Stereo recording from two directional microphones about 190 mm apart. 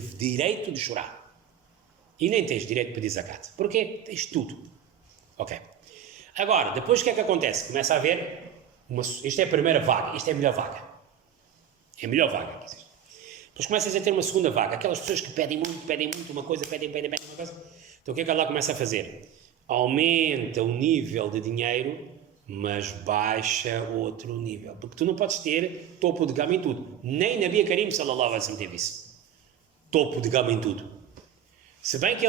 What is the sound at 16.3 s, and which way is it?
A man's voice, 40° right (ahead or behind).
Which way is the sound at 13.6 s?
40° right (ahead or behind).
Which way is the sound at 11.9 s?
45° right (ahead or behind).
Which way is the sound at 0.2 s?
30° right (ahead or behind).